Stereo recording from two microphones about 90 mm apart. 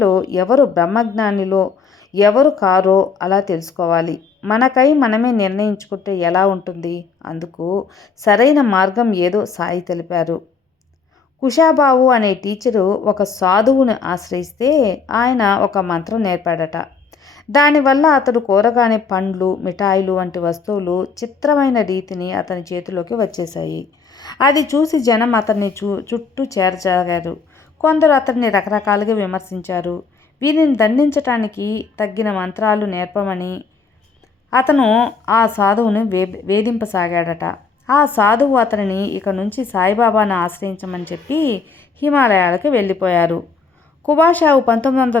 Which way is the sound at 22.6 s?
35° left (ahead or behind).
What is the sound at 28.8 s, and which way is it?
A woman's voice, 30° left (ahead or behind).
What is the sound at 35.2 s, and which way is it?
A woman's voice, 30° left (ahead or behind).